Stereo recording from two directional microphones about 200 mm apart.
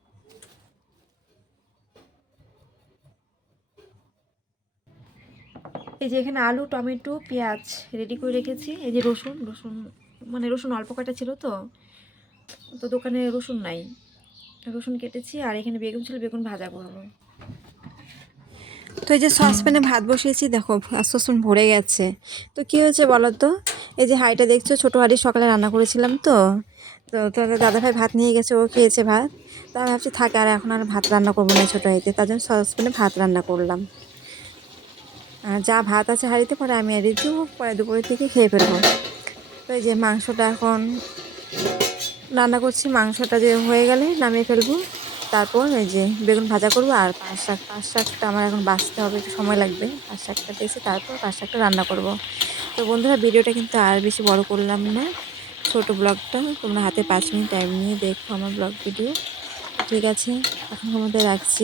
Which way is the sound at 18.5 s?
30° right (ahead or behind).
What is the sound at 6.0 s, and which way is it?
Speech, 15° right (ahead or behind).